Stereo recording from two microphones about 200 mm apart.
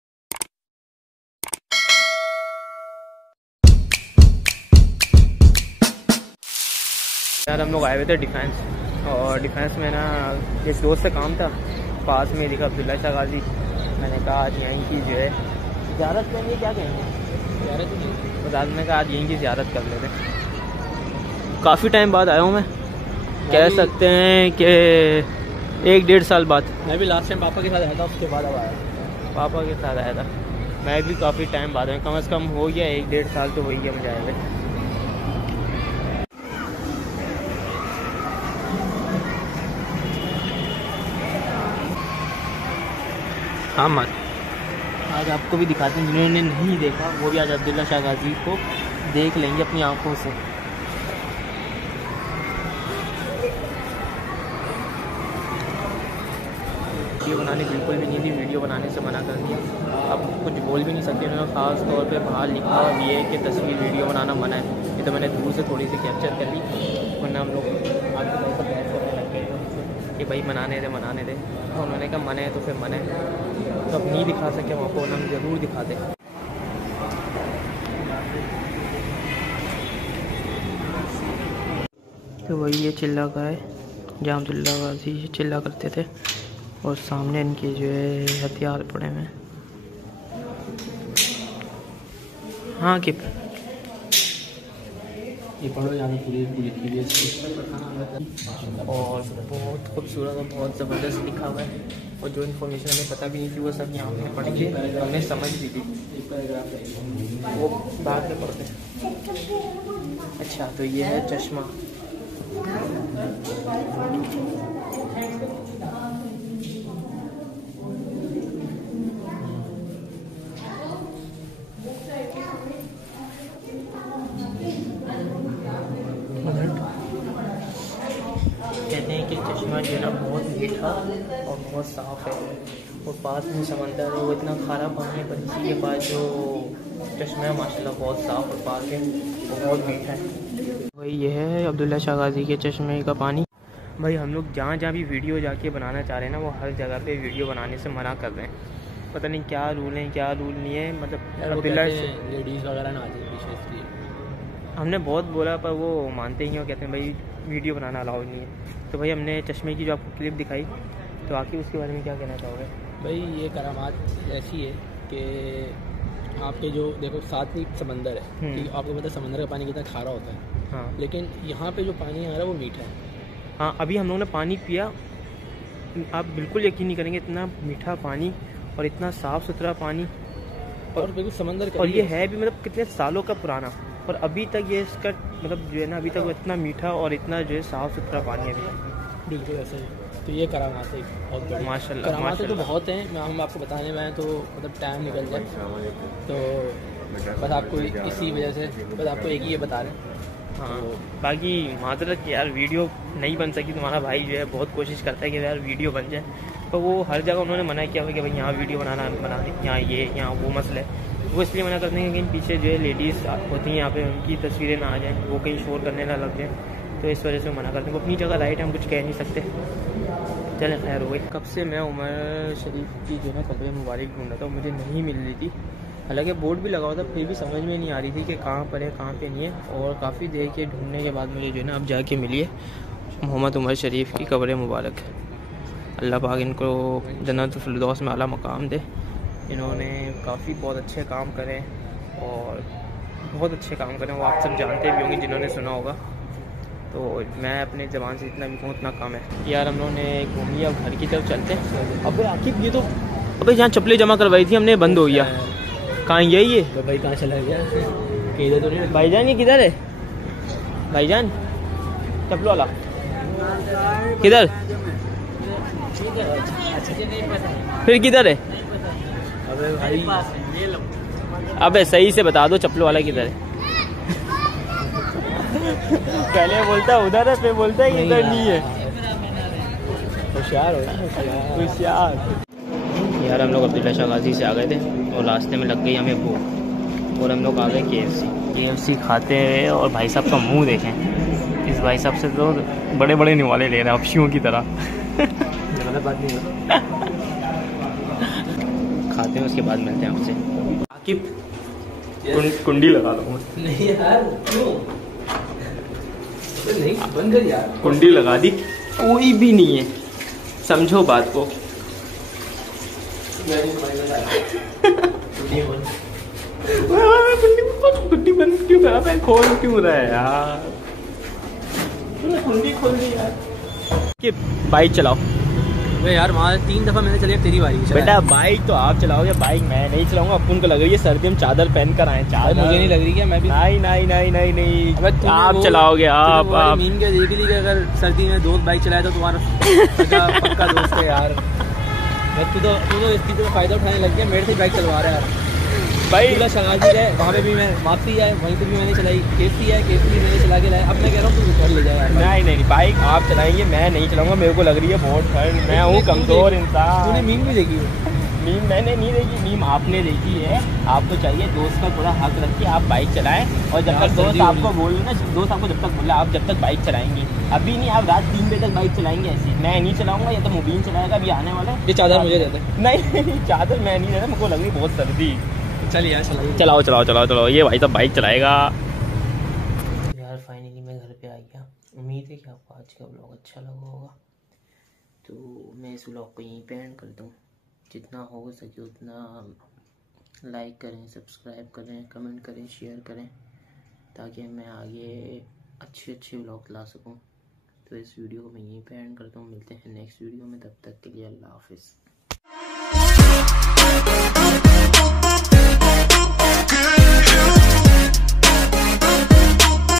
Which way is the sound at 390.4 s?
15° right (ahead or behind).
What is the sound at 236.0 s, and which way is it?
Speech, centre (ahead or behind).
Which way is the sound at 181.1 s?
30° left (ahead or behind).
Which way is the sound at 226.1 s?
15° right (ahead or behind).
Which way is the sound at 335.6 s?
Centre (ahead or behind).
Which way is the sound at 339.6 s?
Centre (ahead or behind).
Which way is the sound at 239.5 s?
15° right (ahead or behind).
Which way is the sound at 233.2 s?
Centre (ahead or behind).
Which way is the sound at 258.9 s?
40° left (ahead or behind).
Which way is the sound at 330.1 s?
25° right (ahead or behind).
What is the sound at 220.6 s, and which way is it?
Speech, 10° left (ahead or behind).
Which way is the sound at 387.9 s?
10° right (ahead or behind).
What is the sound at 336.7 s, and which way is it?
Speech, 15° right (ahead or behind).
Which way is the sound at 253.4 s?
Centre (ahead or behind).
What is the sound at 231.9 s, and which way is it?
Speech, 45° right (ahead or behind).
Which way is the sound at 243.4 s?
10° right (ahead or behind).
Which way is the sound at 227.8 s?
15° right (ahead or behind).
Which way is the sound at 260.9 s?
20° right (ahead or behind).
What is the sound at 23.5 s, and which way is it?
Speech, 10° right (ahead or behind).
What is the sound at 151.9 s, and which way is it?
A man's voice, 25° left (ahead or behind).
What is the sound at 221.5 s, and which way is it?
Speech, 10° right (ahead or behind).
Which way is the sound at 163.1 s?
25° left (ahead or behind).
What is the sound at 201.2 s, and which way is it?
Speech, 10° left (ahead or behind).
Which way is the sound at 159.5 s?
10° left (ahead or behind).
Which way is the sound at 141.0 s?
5° right (ahead or behind).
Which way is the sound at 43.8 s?
10° left (ahead or behind).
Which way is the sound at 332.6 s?
40° right (ahead or behind).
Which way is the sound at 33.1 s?
10° left (ahead or behind).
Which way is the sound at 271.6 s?
Centre (ahead or behind).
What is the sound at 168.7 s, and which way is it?
Speech, 30° left (ahead or behind).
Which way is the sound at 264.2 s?
Centre (ahead or behind).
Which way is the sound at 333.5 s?
15° right (ahead or behind).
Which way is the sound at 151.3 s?
15° left (ahead or behind).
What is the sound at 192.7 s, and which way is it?
Speech, 25° left (ahead or behind).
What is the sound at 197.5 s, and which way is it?
Speech, 20° left (ahead or behind).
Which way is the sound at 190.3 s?
30° left (ahead or behind).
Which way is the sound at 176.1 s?
5° left (ahead or behind).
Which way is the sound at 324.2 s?
10° right (ahead or behind).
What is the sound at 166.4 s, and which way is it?
Speech, 30° left (ahead or behind).